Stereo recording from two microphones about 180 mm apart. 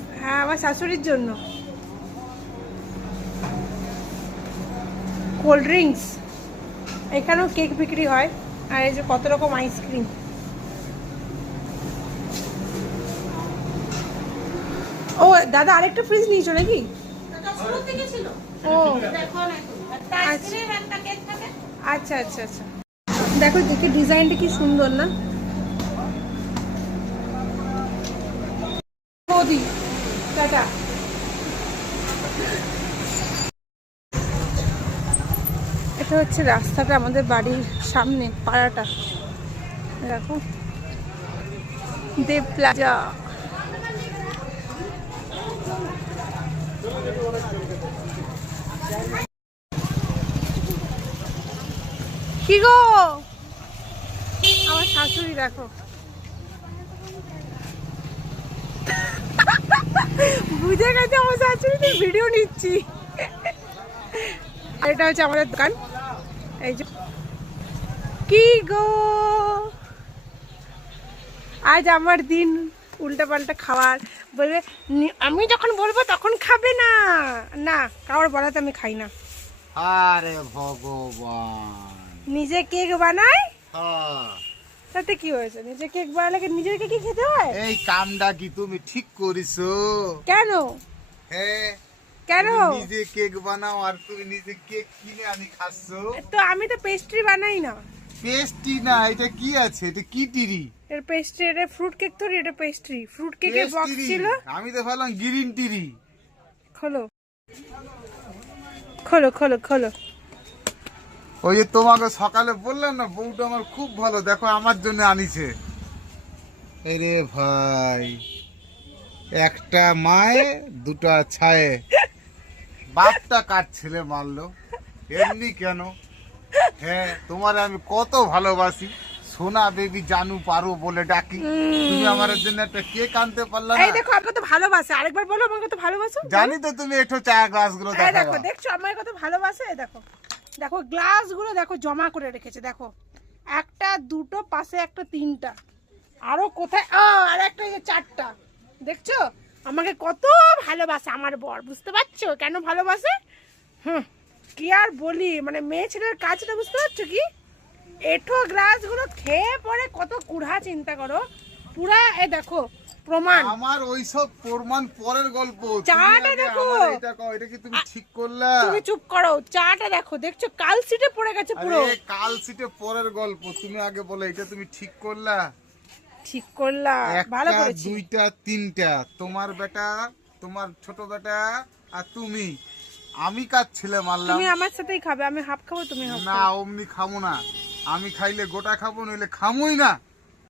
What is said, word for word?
হ্যাঁ আমার শাশুড়ির জন্য কোল্ড ড্রিঙ্কস, এখানেও কেক বিক্রি হয়, আর এই যে কত রকম আইসক্রিম। ও দাদা আরেকটা ফ্রিজ নিয়েছো নাকি? ও আচ্ছা আচ্ছা আচ্ছা, দেখো দেখি ডিজাইনটা কি সুন্দর না। টাটা। এটা হচ্ছে রাস্তাটা, আমাদের বাড়ির সামনে পাড়াটা, দেখো দেব প্লাজা। কি গো আমার শাশুড়ি দেখো, বুঝে গেছে আমার শাশুড়ি ভিডিও নিচ্ছি। আর এটা হচ্ছে আমাদের দোকান, এই যে কি গো আজ আমার দিন উল্টা পাল্টা খাবার। বলবে আমি যখন বলবো তখন খাবে না, না কারোর বলাতে আমি খাই না। আরে ভগবান, নিজে কেক বানায় তাতে কি হয়েছে? নিজে কেক বানালে নিজেকে কি খেতে হয়? এই কামটা কি তুমি ঠিক করিছো? কেন? হ্যাঁ কেন? নিজে কেক বানাও আর তুমি নিজে কেক কিনে আনি খাচ্ছো। তো আমি তো পেস্ট্রি বানাই না। পেস্ট্রি না, এটা কি আছে? এটা কি টিরি? এটা পেস্ট্রি, এটা ফ্রুট কেক তো, এটা পেস্ট্রি। ফ্রুট কেকের বক্স ছিল, আমি তো ভাবলাম গ্রিন টিরি। খোলো খোলো খোলো খোলো। ওই যে তোমাকে সকালে বললাম না বউটা আমার খুব ভালো, দেখো আমার জন্য আনিছে। আরে ভাই, একটা মায়ে দুটা ছায়ে, বাপটা কার ছেলে মারলো এমনি কেন? হ্যাঁ তোমার আমি কত ভালোবাসি, সোনা বেবি জানু পারো বলে ডাকি, তুমি আমার জন্য একটা কেক আনতে পারলা না? এই দেখো আমাকে তো ভালোবাসে, আরেকবার বলো আমাকে তো ভালোবাসো। জানি তো তুমি একটু চা গ্লাস গুলো দেখো, দেখো দেখছো আমাকে কত ভালোবাসে। দেখো দেখো গ্লাস গুলো দেখো জমা করে রেখেছে, দেখো একটা দুটো পাশে একটা তিনটা, আরো কোথায় আর একটা এই যে চারটা, দেখছো আমাকে কত ভালোবাসে আমার বর। বুঝতে পারছো কেন ভালোবাসে? হুম কি আর বলি, মানে মেয়ে ছেলের কাজটা বুঝতে পারছো কি? এঠো গ্লাস গুলো খেয়ে পরে কত কুড়া, চিন্তা করো পুরা। এ দেখো প্রমাণ, আমার ওইসব প্রমাণ পরের গল্প। চাটা দেখো, এটা কও, এটা কি তুমি ঠিক করলা? তুমি চুপ করো, চাটা দেখো, দেখছো কাল সিটে পড়ে গেছে পুরো। আরে কাল সিটে পরের গল্প, তুমি আগে বলো এটা তুমি ঠিক করলা? ঠিক করলা, ভালো করেছি। দুইটা তিনটা, তোমার বেটা, তোমার ছোট বেটা আর তুমি, আমি কাজ ছেলে মারলাম। তুমি আমার সাথেই খাবে, আমি হাফ খাবো তুমি হাফ। না অমনি খাবো না, আমি খাইলে গোটা খাবো, নইলে খামোই না।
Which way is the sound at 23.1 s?
Centre (ahead or behind).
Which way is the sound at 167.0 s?
25° right (ahead or behind).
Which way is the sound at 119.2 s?
50° right (ahead or behind).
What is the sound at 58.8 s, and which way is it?
Speech, 5° left (ahead or behind).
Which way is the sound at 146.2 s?
5° right (ahead or behind).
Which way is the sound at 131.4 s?
5° right (ahead or behind).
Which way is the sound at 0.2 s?
5° left (ahead or behind).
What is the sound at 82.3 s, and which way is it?
Speech, 5° right (ahead or behind).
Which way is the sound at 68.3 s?
Centre (ahead or behind).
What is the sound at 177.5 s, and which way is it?
Speech, 40° right (ahead or behind).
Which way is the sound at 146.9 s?
20° right (ahead or behind).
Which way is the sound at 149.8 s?
Centre (ahead or behind).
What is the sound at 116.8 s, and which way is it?
Speech, 30° right (ahead or behind).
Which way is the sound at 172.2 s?
Centre (ahead or behind).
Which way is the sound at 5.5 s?
Centre (ahead or behind).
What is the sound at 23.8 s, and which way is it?
A woman's voice, 20° right (ahead or behind).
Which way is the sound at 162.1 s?
25° right (ahead or behind).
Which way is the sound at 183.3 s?
20° right (ahead or behind).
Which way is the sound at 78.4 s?
20° left (ahead or behind).